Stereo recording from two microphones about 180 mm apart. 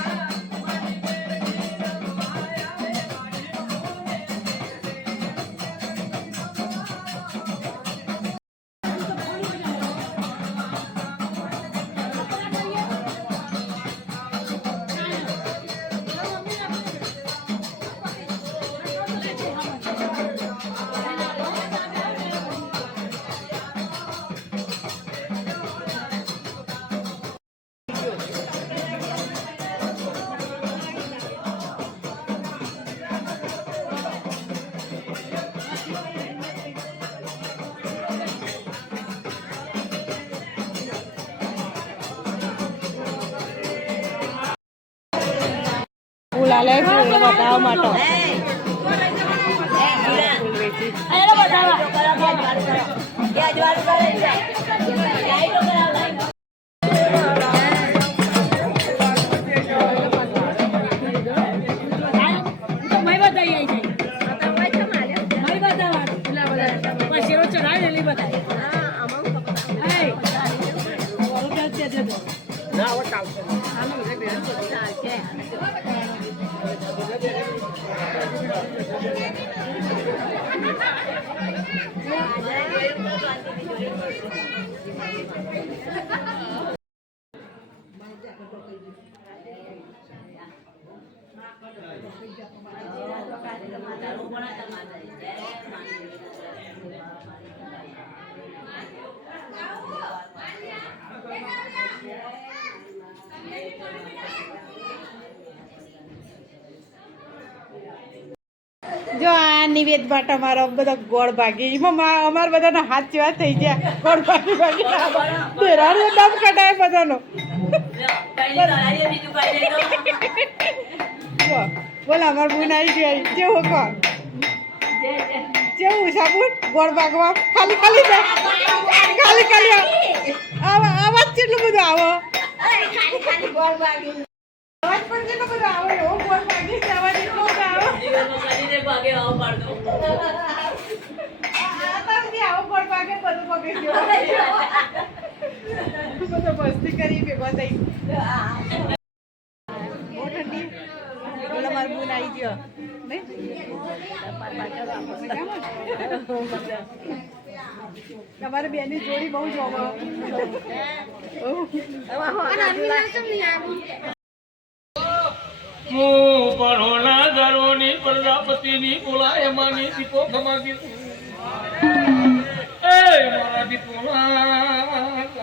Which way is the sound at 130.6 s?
10° right (ahead or behind).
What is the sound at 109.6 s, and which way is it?
Speech, 25° right (ahead or behind).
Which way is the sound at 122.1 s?
15° right (ahead or behind).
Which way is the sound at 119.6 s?
5° right (ahead or behind).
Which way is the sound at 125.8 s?
15° right (ahead or behind).